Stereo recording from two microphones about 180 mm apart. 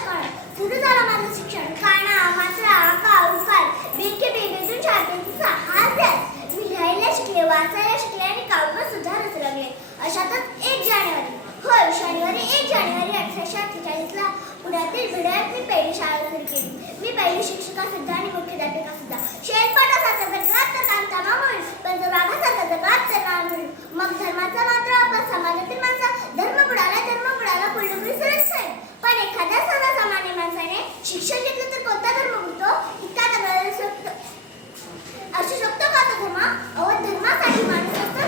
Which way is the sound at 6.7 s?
15° right (ahead or behind).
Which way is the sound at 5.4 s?
15° right (ahead or behind).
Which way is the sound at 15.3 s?
15° right (ahead or behind).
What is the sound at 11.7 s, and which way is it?
Children playing, 15° right (ahead or behind).